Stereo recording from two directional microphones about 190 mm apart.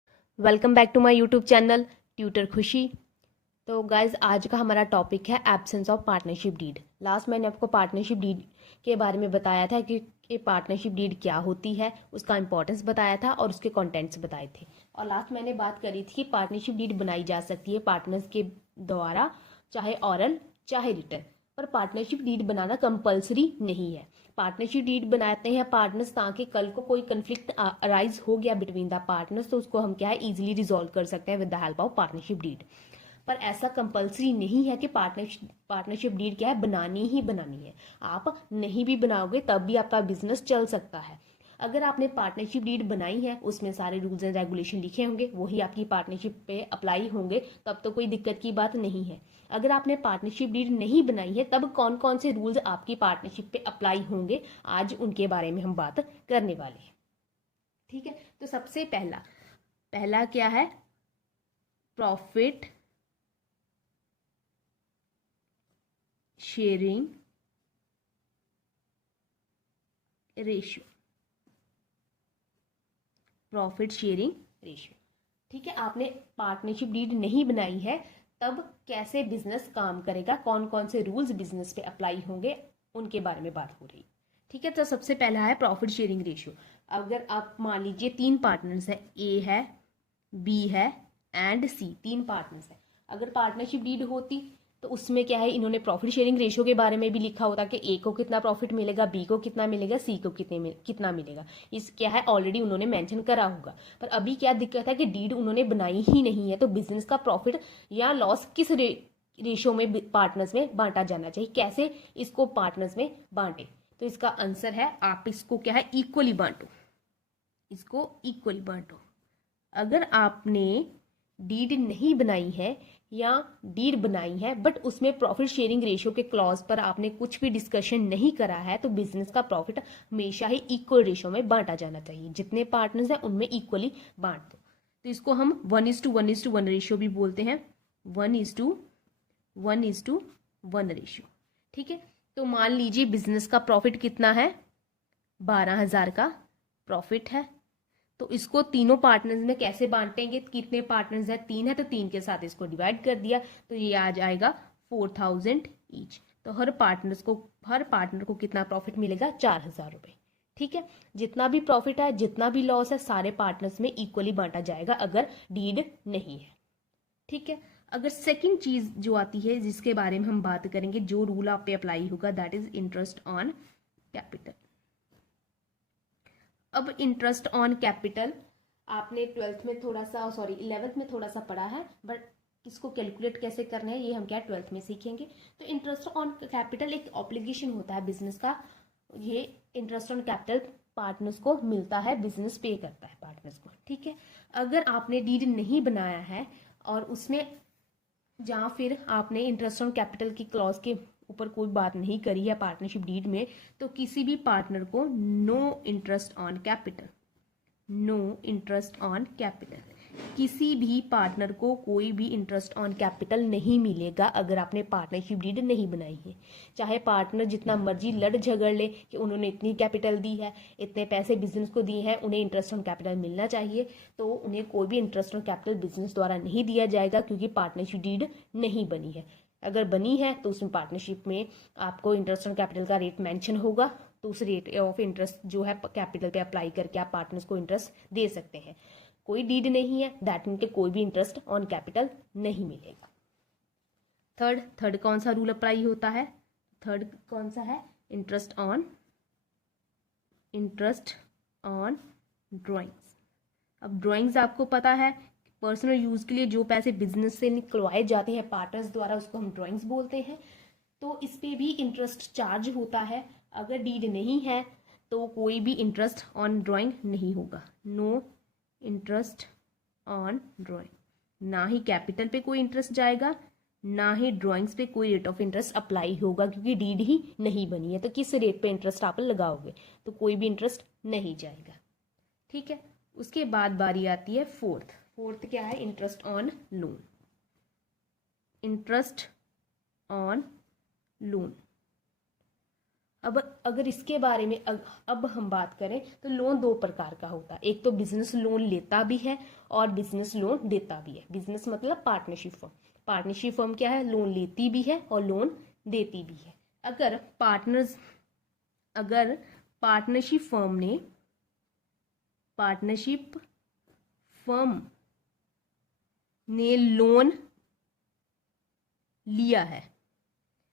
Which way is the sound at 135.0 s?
60° left (ahead or behind).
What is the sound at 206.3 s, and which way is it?
Speech, 55° left (ahead or behind).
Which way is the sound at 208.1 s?
55° left (ahead or behind).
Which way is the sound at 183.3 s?
20° left (ahead or behind).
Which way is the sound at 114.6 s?
50° left (ahead or behind).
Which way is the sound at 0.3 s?
40° left (ahead or behind).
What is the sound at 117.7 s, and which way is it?
Speech, 60° left (ahead or behind).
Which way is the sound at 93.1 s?
30° left (ahead or behind).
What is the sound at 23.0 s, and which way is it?
A woman's voice, 30° left (ahead or behind).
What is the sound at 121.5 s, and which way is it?
A woman's voice, 45° left (ahead or behind).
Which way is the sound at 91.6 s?
50° left (ahead or behind).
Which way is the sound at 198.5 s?
50° left (ahead or behind).